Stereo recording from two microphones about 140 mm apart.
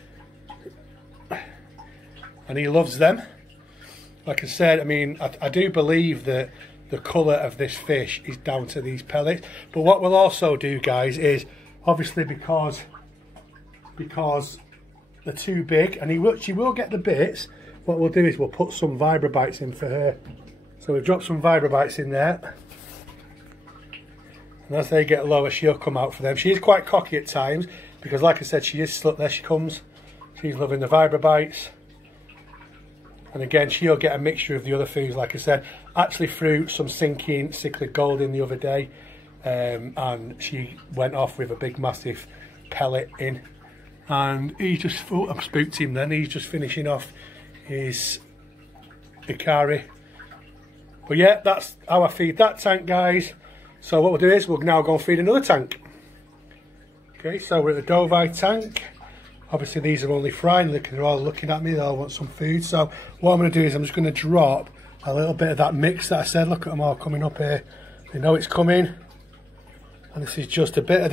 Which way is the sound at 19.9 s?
40° right (ahead or behind).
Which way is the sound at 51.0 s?
15° right (ahead or behind).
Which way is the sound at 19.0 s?
20° right (ahead or behind).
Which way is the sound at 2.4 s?
5° right (ahead or behind).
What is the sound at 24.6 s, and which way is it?
Speech, 15° right (ahead or behind).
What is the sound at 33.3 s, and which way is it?
Speech, 15° right (ahead or behind).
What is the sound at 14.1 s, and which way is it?
Speech, 25° left (ahead or behind).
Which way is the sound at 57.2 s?
15° right (ahead or behind).